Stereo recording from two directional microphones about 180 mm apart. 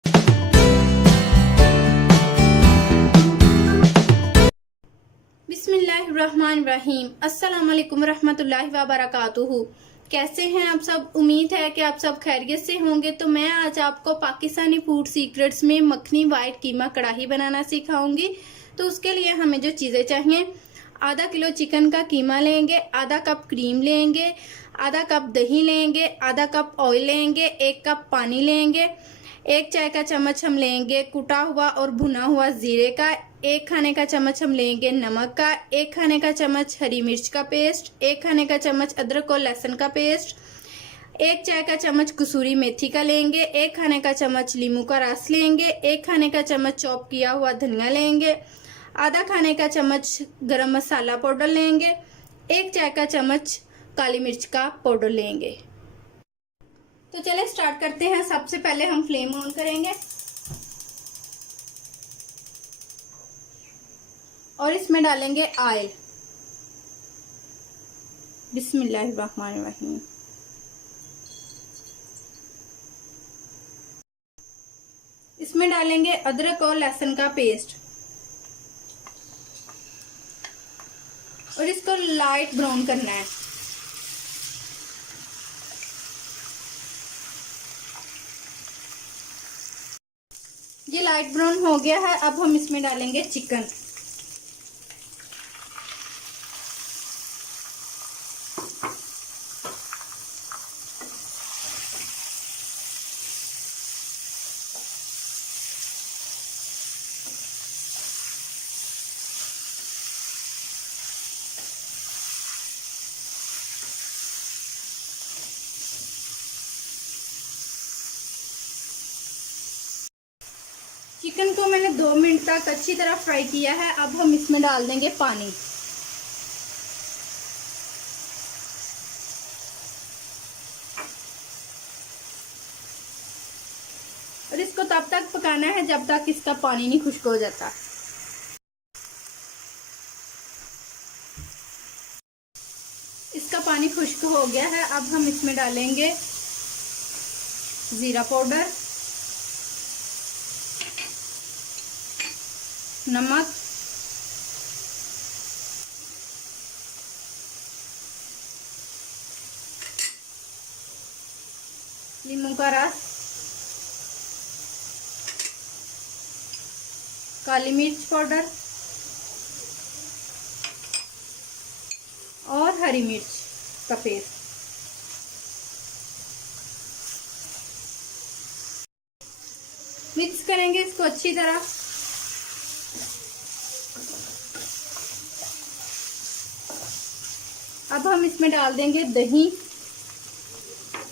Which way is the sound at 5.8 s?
60° right (ahead or behind).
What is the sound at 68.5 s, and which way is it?
Speech, 35° left (ahead or behind).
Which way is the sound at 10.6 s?
55° right (ahead or behind).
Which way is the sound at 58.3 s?
50° left (ahead or behind).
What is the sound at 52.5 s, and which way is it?
A woman's voice, 60° right (ahead or behind).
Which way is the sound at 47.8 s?
60° right (ahead or behind).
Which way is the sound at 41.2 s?
60° right (ahead or behind).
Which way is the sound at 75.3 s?
30° left (ahead or behind).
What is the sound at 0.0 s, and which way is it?
Music, centre (ahead or behind).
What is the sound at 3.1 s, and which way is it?
Music, centre (ahead or behind).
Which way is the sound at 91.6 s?
10° left (ahead or behind).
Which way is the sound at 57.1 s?
30° left (ahead or behind).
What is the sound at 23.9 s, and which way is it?
A woman's voice, 55° right (ahead or behind).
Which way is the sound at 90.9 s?
25° left (ahead or behind).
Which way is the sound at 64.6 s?
20° left (ahead or behind).